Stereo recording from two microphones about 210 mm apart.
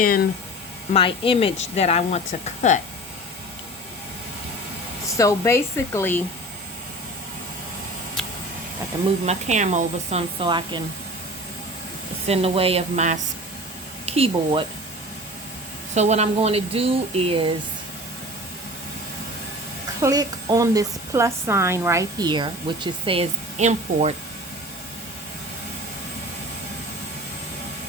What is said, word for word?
in my image that I want to cut. So basically, I can move my camera over some so I can, it's in the way of my keyboard. So what I'm going to do is click on this plus sign right here, which it says import.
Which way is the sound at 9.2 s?
30° right (ahead or behind).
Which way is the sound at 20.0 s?
15° right (ahead or behind).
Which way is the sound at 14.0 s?
30° right (ahead or behind).